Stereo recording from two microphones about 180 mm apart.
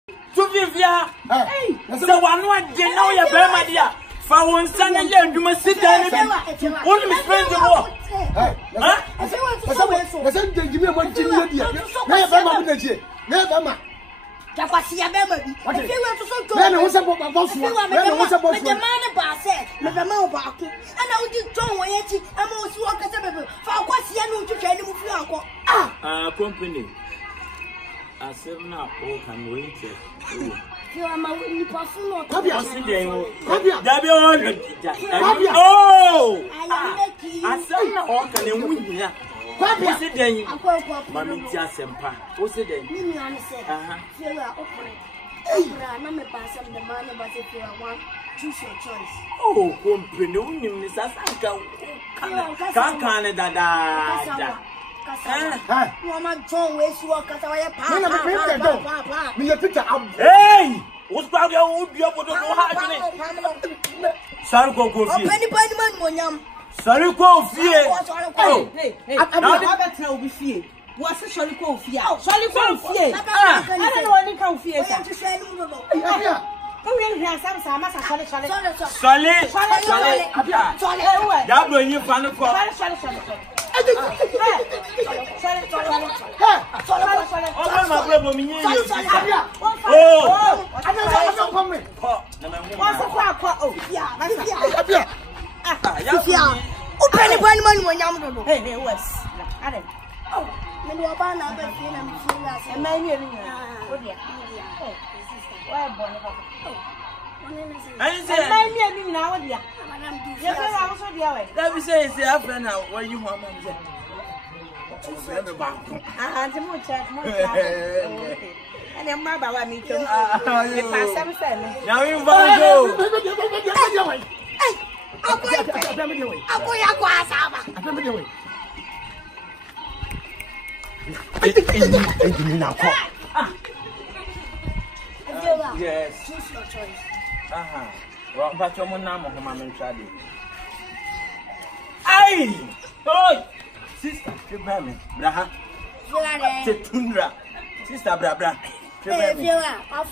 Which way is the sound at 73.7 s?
30° right (ahead or behind).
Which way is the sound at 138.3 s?
5° left (ahead or behind).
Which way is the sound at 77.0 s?
15° left (ahead or behind).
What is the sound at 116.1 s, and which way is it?
A woman's voice, 15° left (ahead or behind).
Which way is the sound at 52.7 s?
10° left (ahead or behind).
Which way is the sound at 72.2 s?
35° left (ahead or behind).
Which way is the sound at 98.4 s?
20° left (ahead or behind).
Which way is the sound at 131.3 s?
10° right (ahead or behind).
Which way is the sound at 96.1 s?
15° right (ahead or behind).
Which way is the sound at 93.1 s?
15° left (ahead or behind).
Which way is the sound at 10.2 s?
20° left (ahead or behind).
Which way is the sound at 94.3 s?
Centre (ahead or behind).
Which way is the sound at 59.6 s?
15° left (ahead or behind).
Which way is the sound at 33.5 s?
15° left (ahead or behind).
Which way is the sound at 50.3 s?
10° left (ahead or behind).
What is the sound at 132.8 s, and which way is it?
Speech, 45° right (ahead or behind).